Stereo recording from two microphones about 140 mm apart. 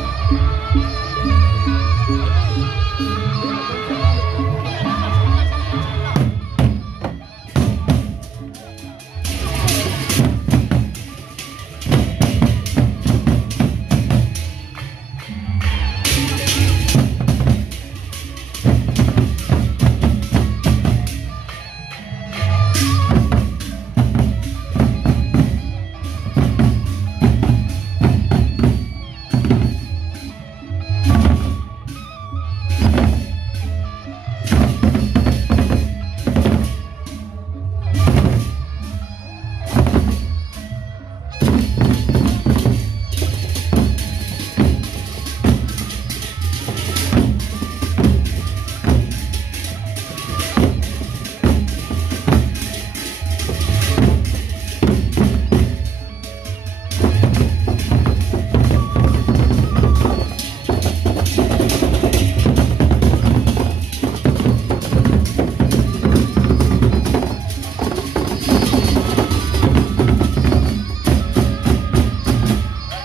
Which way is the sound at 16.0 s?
5° right (ahead or behind).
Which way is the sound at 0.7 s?
5° left (ahead or behind).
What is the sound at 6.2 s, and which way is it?
Music, 25° right (ahead or behind).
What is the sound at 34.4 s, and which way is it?
Music, centre (ahead or behind).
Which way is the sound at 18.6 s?
15° right (ahead or behind).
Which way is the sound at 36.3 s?
15° right (ahead or behind).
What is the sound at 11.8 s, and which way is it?
Music, centre (ahead or behind).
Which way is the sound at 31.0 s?
Centre (ahead or behind).